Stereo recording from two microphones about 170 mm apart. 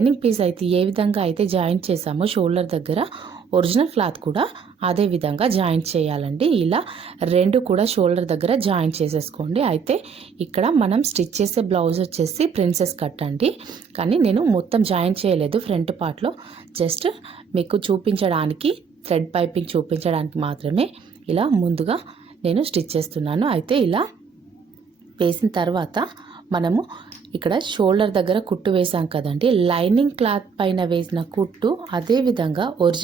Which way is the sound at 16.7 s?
35° right (ahead or behind).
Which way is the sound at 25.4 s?
25° right (ahead or behind).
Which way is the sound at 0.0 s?
35° right (ahead or behind).